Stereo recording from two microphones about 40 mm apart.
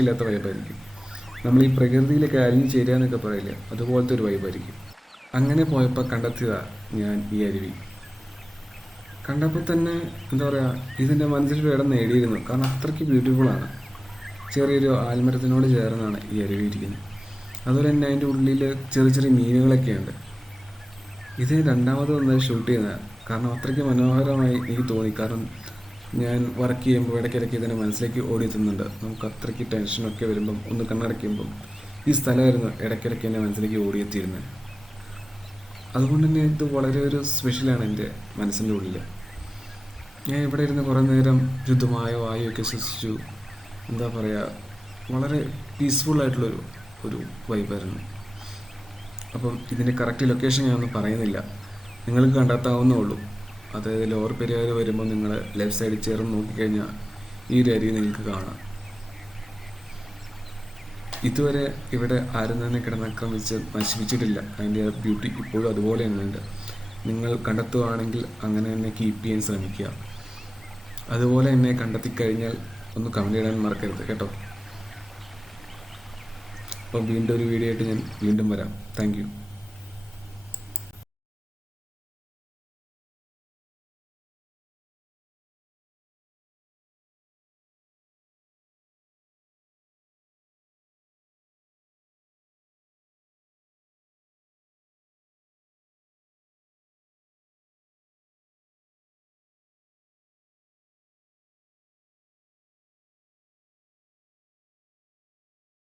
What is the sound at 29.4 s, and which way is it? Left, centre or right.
A man's voice, centre.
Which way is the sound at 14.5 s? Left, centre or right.
Centre.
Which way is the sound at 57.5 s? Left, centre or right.
Centre.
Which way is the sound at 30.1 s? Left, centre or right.
Centre.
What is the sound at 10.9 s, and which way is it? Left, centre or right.
A man's voice, right.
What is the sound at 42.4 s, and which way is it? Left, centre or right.
A man's voice, centre.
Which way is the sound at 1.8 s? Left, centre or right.
Centre.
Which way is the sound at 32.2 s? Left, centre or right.
Right.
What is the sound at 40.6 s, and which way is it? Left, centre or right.
A man's voice, centre.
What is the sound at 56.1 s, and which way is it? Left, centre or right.
A man's voice, centre.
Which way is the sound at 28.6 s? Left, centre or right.
Centre.